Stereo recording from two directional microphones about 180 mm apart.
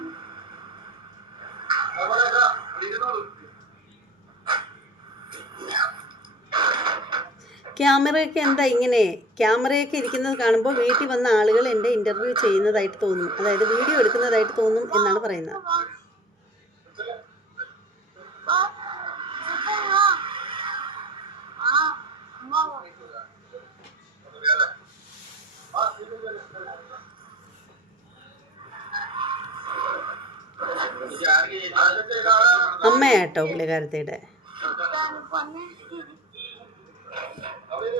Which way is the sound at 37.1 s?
25° right (ahead or behind).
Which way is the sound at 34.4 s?
30° right (ahead or behind).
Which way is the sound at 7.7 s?
Centre (ahead or behind).